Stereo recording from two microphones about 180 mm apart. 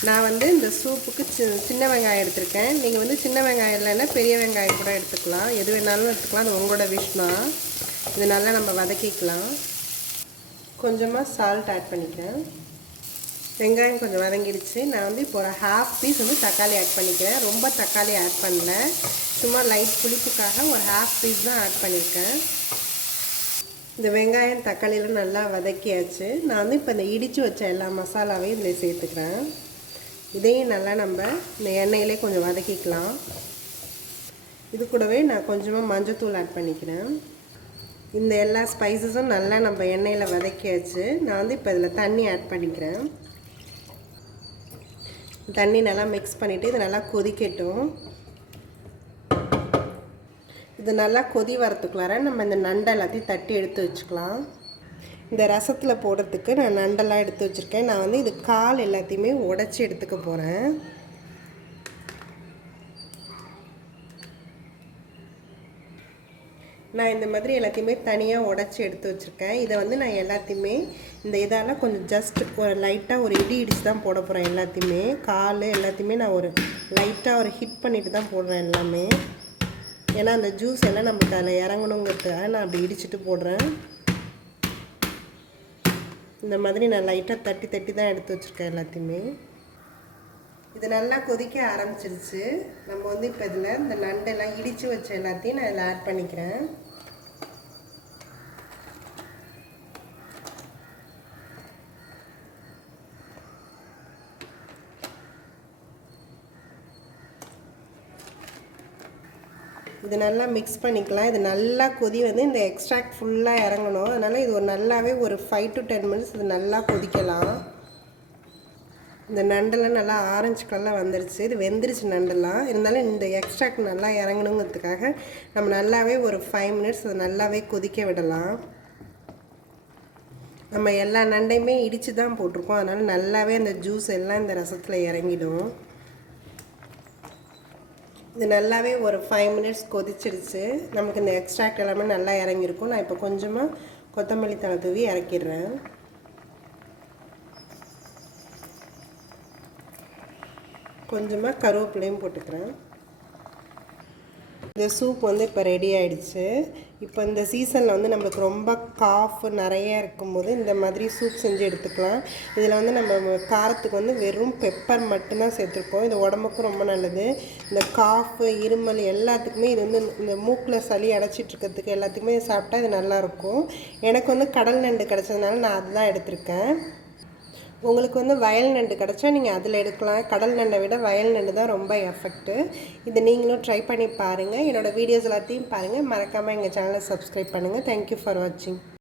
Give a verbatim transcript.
நான் வந்து இந்த சூப்புக்கு சி சின்ன வெங்காயம் எடுத்திருக்கேன். நீங்கள் வந்து சின்ன வெங்காயம் இல்லைன்னா பெரிய வெங்காயம் கூட எடுத்துக்கலாம், எது வேணாலும் எடுத்துக்கலாம், அது உங்களோட விஷ் தான். இது நல்லா நம்ம வதக்கிக்கலாம். கொஞ்சமாக சால்ட் ஆட் பண்ணிக்கிறேன். வெங்காயம் கொஞ்சம் வதங்கிடுச்சு. நான் வந்து இப்போ ஒரு ஹாஃப் பீஸ் வந்து தக்காளி ஆட் பண்ணிக்கிறேன். ரொம்ப தக்காளி ஆட் பண்ணல, சும்மா லைட் புளிப்புக்காக ஒரு ஹாஃப் பீஸ் தான் ஆட் பண்ணியிருக்கேன். இந்த வெங்காயம் தக்காளியில் நல்லா வதக்கியாச்சு. நான் வந்து இப்போ இந்த இடித்து வச்ச எல்லா மசாலாவையும் இதில் சேர்த்துக்கிறேன். இதையும் நல்லா நம்ம இந்த எண்ணெயிலே கொஞ்சம் வதக்கிக்கலாம். இது கூடவே நான் கொஞ்சமாக மஞ்சத்தூள் ஆட் பண்ணிக்கிறேன். இந்த எல்லா ஸ்பைசஸும் நல்லா நம்ம எண்ணெயில் வதக்கியாச்சு. நான் வந்து இப்போ இதில் தண்ணி ஆட் பண்ணிக்கிறேன். தண்ணி நல்லா மிக்ஸ் பண்ணிவிட்டு இது நல்லா கொதிக்கட்டும். இது நல்லா கொதி வரத்துக்குள்ளார நம்ம இந்த நண்டை எல்லாத்தையும் தட்டி எடுத்து வச்சுக்கலாம். இந்த ரசத்தில் போடுறதுக்கு நான் நண்டெல்லாம் எடுத்து வச்சுருக்கேன். நான் வந்து இது கால் எல்லாத்தையுமே உடச்சி எடுத்துக்க போகிறேன். நான் இந்த மாதிரி எல்லாத்தையுமே தனியாக உடச்சி எடுத்து வச்சுருக்கேன். இதை வந்து நான் எல்லாத்தையுமே இந்த இதால் கொஞ்சம் ஜஸ்ட் ஒரு லைட்டாக ஒரு இடி இடிச்சு தான் போட போகிறேன். எல்லாத்தையுமே கால் எல்லாத்தையுமே நான் ஒரு லைட்டாக ஒரு ஹிட் பண்ணிவிட்டு தான் போடுறேன் எல்லாமே. ஏன்னா அந்த ஜூஸ் எல்லாம் நமக்கு அதில் இறங்கணுங்கிறதுக்காக நான் அப்படி இடிச்சிட்டு போடுறேன். இந்த மாதிரி நான் லைட்டாக தட்டி தட்டி தான் எடுத்து வச்சுருக்கேன் எல்லாத்தையுமே. இது நல்லா கொதிக்க ஆரம்பிச்சிருச்சு. நம்ம வந்து இப்போ இதில் இந்த நண்டெல்லாம் இடித்து வச்ச எல்லாத்தையும் நான் இதில் ஆட் பண்ணிக்கிறேன். இது நல்லா மிக்ஸ் பண்ணிக்கலாம். இது நல்லா கொதி வந்து இந்த எக்ஸ்ட்ராக்ட் ஃபுல்லாக இறங்கணும். அதனால் இது ஒரு நல்லாவே ஒரு ஃபைவ் டு டென் மினிட்ஸ் இது நல்லா கொதிக்கலாம். இந்த நண்டெல்லாம் நல்லா ஆரஞ்சு கலரில் வந்துருச்சு. இது வெந்துருச்சு நண்டெல்லாம். இருந்தாலும் இந்த எக்ஸ்ட்ராக்ட் நல்லா இறங்கணுங்கிறதுக்காக நம்ம நல்லாவே ஒரு ஃபைவ் மினிட்ஸ் அது நல்லாவே கொதிக்க விடலாம். நம்ம எல்லா நண்டையுமே இடித்து தான் போட்டிருக்கோம். அதனால் நல்லாவே அந்த ஜூஸ் எல்லாம் இந்த ரசத்தில் இறங்கிடும். இது நல்லாவே ஒரு ஃபைவ் மினிட்ஸ் கொதிச்சிருச்சு. நமக்கு இந்த எக்ஸ்ட்ராக்ட் எல்லாமே நல்லா இறங்கியிருக்கும். நான் இப்போ கொஞ்சமாக கொத்தமல்லி தழை தூவி இறக்கிடுறேன். கொஞ்சமாக கருவேப்பிலையும் போட்டுக்கிறேன். இந்த சூப் வந்து இப்போ ரெடி ஆகிடுச்சு. இப்போ இந்த சீசனில் வந்து நம்மளுக்கு ரொம்ப காஃப் நிறையா இருக்கும்போது இந்த மாதிரி சூப் செஞ்சு எடுத்துக்கலாம். இதில் வந்து நம்ம காரத்துக்கு வந்து வெறும் பெப்பர் மட்டும்தான் சேர்த்துருக்கோம். இது உடம்புக்கும் ரொம்ப நல்லது. இந்த காஃபு இருமல் எல்லாத்துக்குமே இது வந்து இந்த மூக்கில் சளி அடைச்சிட்ருக்கிறதுக்கு எல்லாத்துக்குமே சாப்பிட்டா இது நல்லாயிருக்கும். எனக்கு வந்து கடல் நண்டு கிடச்சதுனால நான் அதுதான் எடுத்திருக்கேன். உங்களுக்கு வந்து வயல் நண்டு கிடச்சா நீங்கள் அதில் எடுக்கலாம். கடல் நண்டை விட வயல் நண்டு தான் ரொம்ப எஃபெக்ட்டு. இது நீங்களும் ட்ரை பண்ணி பாருங்கள். என்னோடய வீடியோஸ் எல்லாத்தையும் பாருங்கள். மறக்காமல் எங்கள் சேனலை சப்ஸ்கிரைப் பண்ணுங்கள். தேங்க்யூ ஃபார் வாட்சிங்.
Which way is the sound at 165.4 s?
40° right (ahead or behind).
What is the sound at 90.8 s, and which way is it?
A woman's voice, 65° right (ahead or behind).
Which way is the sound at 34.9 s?
50° right (ahead or behind).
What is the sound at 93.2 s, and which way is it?
A woman's voice, 65° right (ahead or behind).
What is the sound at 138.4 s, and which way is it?
A woman's voice, 40° right (ahead or behind).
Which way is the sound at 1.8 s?
55° right (ahead or behind).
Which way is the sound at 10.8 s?
45° right (ahead or behind).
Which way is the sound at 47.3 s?
45° right (ahead or behind).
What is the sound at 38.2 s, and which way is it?
A woman's voice, 55° right (ahead or behind).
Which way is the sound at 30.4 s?
55° right (ahead or behind).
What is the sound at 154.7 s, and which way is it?
A woman's voice, 40° right (ahead or behind).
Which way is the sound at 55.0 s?
45° right (ahead or behind).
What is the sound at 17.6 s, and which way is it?
Stir, 55° right (ahead or behind).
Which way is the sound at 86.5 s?
60° right (ahead or behind).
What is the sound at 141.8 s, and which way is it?
A woman's voice, 40° right (ahead or behind).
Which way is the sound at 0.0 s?
55° right (ahead or behind).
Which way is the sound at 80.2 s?
60° right (ahead or behind).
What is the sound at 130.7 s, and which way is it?
Speech, 55° right (ahead or behind).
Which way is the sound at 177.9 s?
35° right (ahead or behind).